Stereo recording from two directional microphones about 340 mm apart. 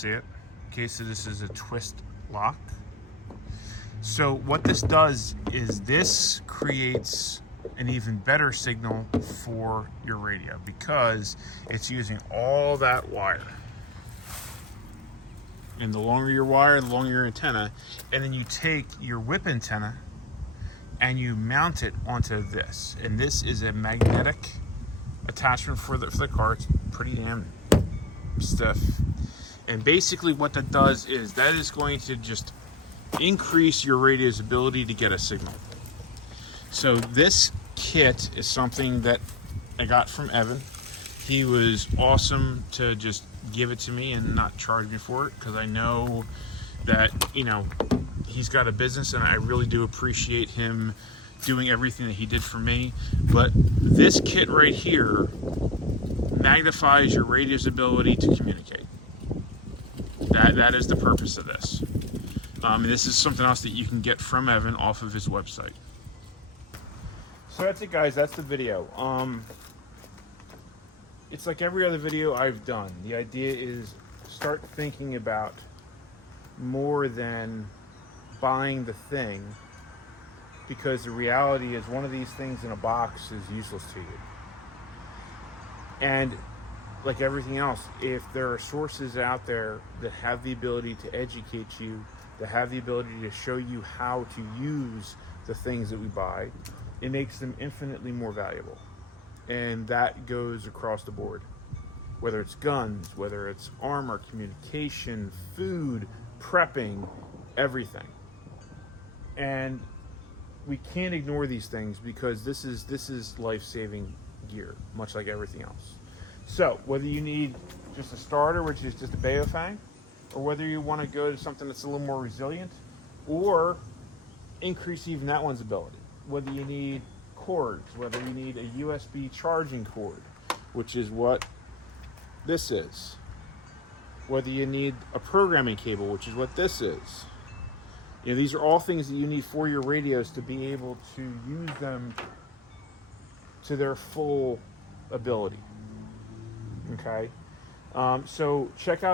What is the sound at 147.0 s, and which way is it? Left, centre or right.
Speech, centre.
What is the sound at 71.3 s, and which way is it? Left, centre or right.
Speech, centre.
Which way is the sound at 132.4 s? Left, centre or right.
Centre.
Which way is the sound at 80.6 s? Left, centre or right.
Centre.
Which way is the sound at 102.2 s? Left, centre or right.
Centre.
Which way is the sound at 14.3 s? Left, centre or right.
Centre.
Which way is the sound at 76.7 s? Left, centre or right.
Centre.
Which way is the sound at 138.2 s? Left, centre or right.
Centre.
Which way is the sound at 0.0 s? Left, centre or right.
Centre.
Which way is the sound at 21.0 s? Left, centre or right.
Centre.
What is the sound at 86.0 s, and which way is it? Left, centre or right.
Speech, centre.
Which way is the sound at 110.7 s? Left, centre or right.
Centre.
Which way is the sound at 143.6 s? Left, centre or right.
Centre.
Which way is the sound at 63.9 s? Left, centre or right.
Centre.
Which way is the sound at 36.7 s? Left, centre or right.
Centre.